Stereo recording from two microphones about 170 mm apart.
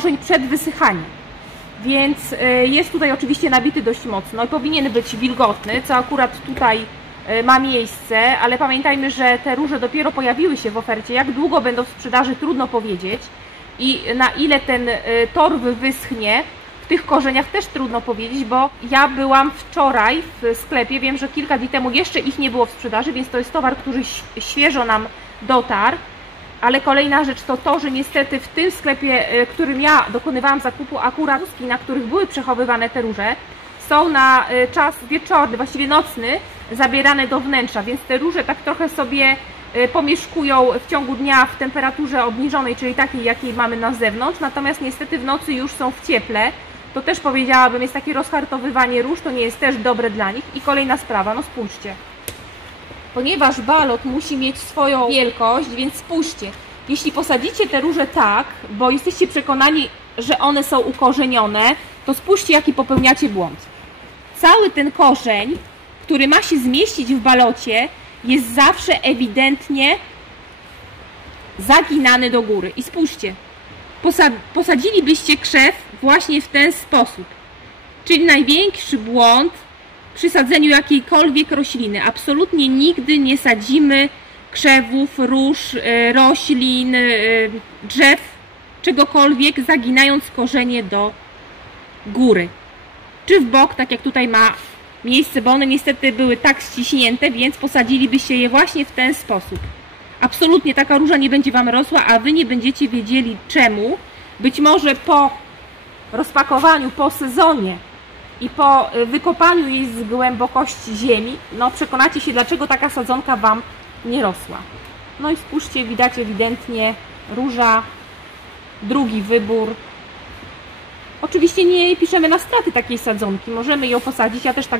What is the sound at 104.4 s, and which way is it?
Speech, 45° right (ahead or behind).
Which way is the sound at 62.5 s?
30° right (ahead or behind).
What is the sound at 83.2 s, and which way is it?
Speech, 65° right (ahead or behind).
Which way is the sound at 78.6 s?
50° right (ahead or behind).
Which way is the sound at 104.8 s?
30° right (ahead or behind).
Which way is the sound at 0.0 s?
15° right (ahead or behind).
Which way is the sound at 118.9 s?
30° right (ahead or behind).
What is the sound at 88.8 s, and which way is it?
Speech, 55° right (ahead or behind).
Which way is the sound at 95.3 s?
50° right (ahead or behind).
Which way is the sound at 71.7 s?
40° right (ahead or behind).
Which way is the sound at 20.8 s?
10° right (ahead or behind).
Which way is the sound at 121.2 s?
25° right (ahead or behind).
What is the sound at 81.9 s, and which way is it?
A woman's voice, 55° right (ahead or behind).